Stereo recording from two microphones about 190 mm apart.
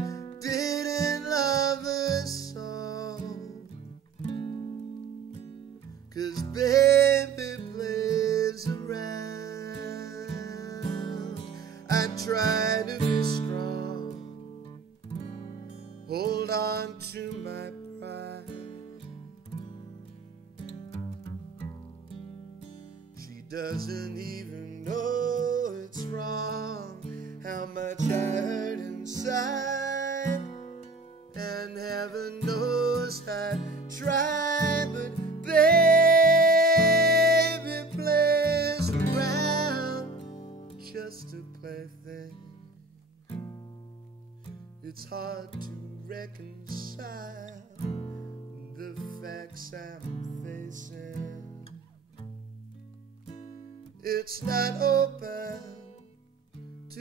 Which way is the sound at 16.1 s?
55° right (ahead or behind).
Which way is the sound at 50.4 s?
40° right (ahead or behind).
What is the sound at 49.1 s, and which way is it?
Music, 50° right (ahead or behind).